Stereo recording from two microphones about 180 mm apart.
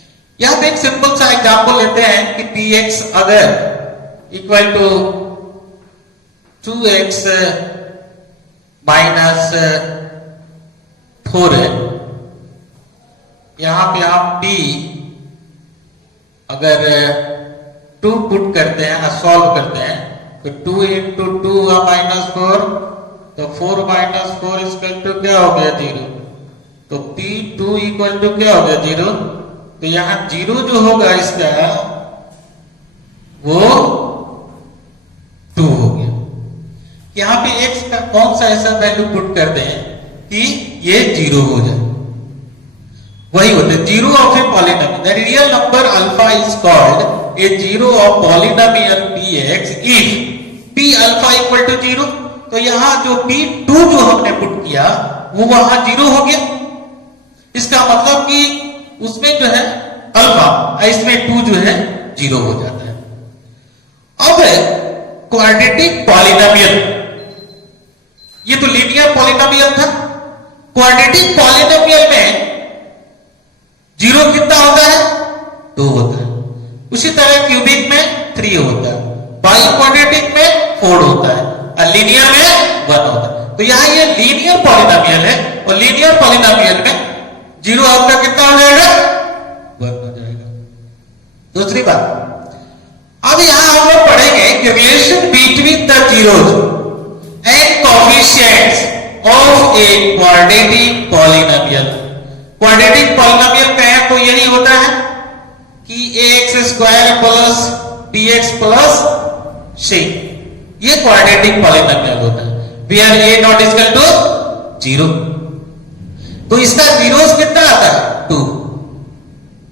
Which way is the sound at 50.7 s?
65° right (ahead or behind).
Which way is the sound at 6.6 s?
65° right (ahead or behind).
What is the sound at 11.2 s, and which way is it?
A man's voice, 60° right (ahead or behind).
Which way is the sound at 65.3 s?
65° right (ahead or behind).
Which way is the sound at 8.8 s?
60° right (ahead or behind).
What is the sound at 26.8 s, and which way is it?
A man's voice, 60° right (ahead or behind).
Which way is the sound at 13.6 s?
65° right (ahead or behind).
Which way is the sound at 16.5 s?
65° right (ahead or behind).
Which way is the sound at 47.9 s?
60° right (ahead or behind).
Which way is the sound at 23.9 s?
65° right (ahead or behind).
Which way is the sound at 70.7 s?
65° right (ahead or behind).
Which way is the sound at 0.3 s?
65° right (ahead or behind).